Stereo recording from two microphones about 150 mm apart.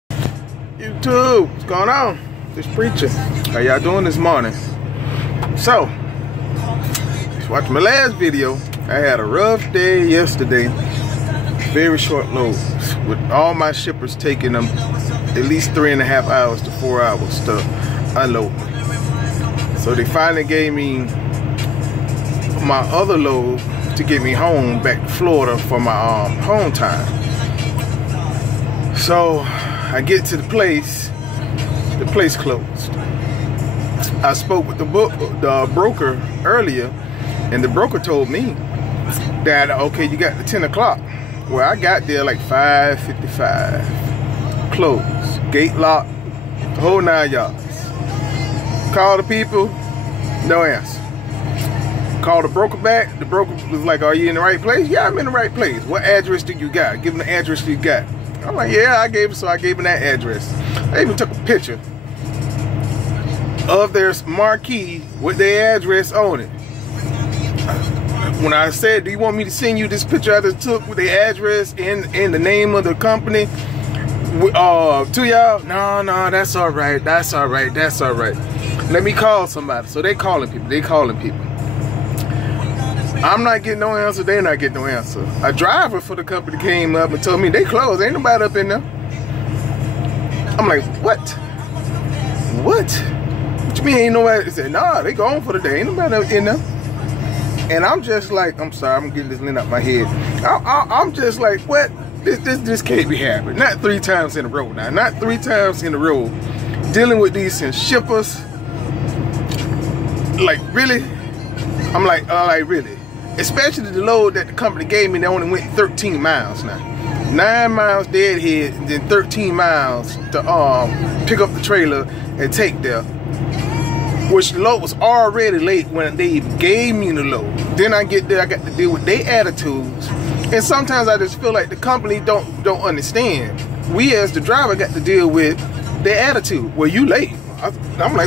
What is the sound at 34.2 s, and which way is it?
Speech, 10° right (ahead or behind).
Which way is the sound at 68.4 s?
5° right (ahead or behind).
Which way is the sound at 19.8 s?
5° right (ahead or behind).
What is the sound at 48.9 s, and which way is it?
Speech, 10° right (ahead or behind).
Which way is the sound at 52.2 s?
15° right (ahead or behind).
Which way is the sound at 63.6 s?
5° right (ahead or behind).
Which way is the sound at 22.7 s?
10° right (ahead or behind).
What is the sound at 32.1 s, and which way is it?
Speech, 10° right (ahead or behind).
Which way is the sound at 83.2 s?
Centre (ahead or behind).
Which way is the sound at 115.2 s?
5° right (ahead or behind).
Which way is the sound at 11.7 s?
15° right (ahead or behind).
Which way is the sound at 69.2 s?
Centre (ahead or behind).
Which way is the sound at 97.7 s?
15° right (ahead or behind).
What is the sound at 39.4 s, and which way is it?
Speech, 10° right (ahead or behind).